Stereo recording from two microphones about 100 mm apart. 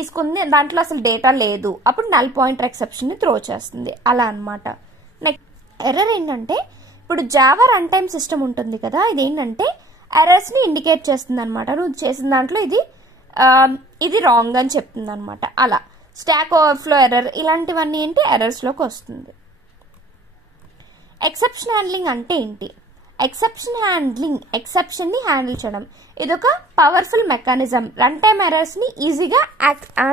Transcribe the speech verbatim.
తీసుకుంది దాంట్లో అసలు డేటా లేదు, అప్పుడు నల్ పాయింటర్ ఎక్సెప్షన్ ని త్రో చేస్తుంది అలా అన్నమాట. నెక్స్ట్ ఎర్రర్ ఏంటంటే ఇప్పుడు జావా రన్ టైమ్ సిస్టమ్ ఉంటుంది కదా, ఇది ఏంటంటే ఎర్రర్స్ ని ఇండికేట్ చేస్తుంది అనమాట. నువ్వు చేసిన దాంట్లో ఇది ఇది రాంగ్ అని చెప్తుంది అనమాట. అలా స్టాక్ ఓవర్ఫ్లో ఎర్రర్ ఇలాంటివన్నీ ఏంటి ఎర్రర్స్ లోకి వస్తుంది. ఎక్సెప్షన్ హ్యాండ్లింగ్ అంటే ఏంటి? ఎక్సెప్షన్ హ్యాండ్లింగ్ ఎక్సెప్షన్ ని హ్యాండిల్ చేయడం. ఇది ఒక powerful mechanism run time errors ని ఈజీగా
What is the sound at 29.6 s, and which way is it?
Speech, 15° right (ahead or behind).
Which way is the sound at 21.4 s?
40° right (ahead or behind).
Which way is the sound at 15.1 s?
45° right (ahead or behind).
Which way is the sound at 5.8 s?
45° right (ahead or behind).